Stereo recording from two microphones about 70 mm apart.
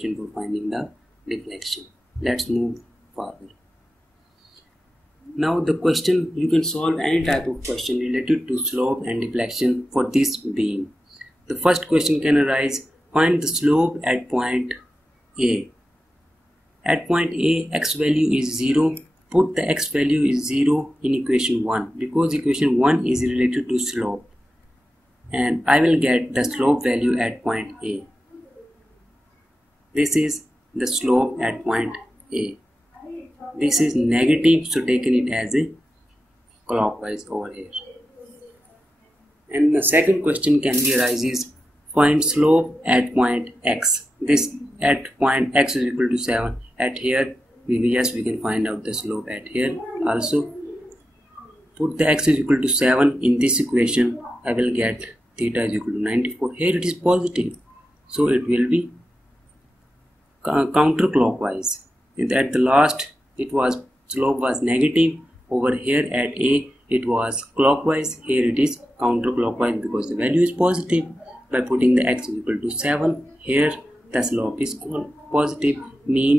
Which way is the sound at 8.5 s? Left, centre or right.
Centre.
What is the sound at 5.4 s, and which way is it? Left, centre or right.
Speech, centre.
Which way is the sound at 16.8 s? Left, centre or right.
Centre.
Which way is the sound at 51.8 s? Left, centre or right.
Centre.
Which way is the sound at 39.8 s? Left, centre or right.
Right.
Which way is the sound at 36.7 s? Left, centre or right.
Centre.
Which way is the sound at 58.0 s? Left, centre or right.
Centre.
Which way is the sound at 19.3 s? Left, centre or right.
Centre.